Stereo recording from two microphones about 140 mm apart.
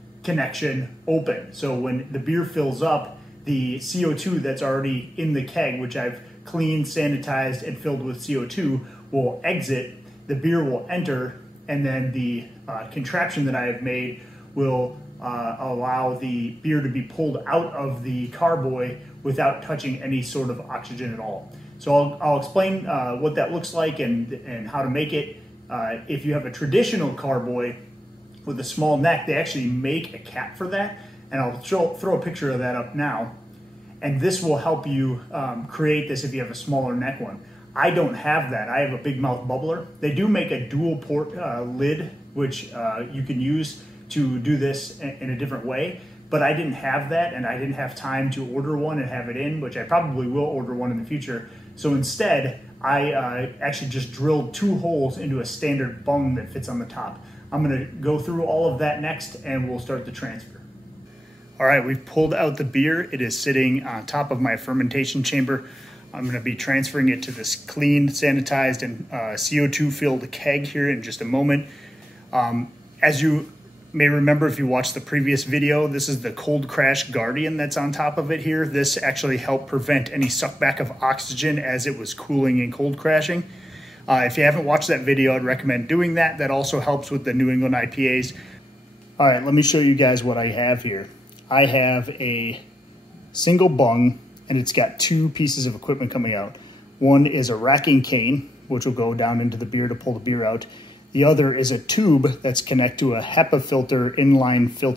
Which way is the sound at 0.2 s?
Centre (ahead or behind).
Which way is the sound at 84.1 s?
Centre (ahead or behind).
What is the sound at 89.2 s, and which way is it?
Speech, 30° left (ahead or behind).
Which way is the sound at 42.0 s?
Centre (ahead or behind).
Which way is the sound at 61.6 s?
Centre (ahead or behind).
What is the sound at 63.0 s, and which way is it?
Speech, centre (ahead or behind).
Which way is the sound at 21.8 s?
Centre (ahead or behind).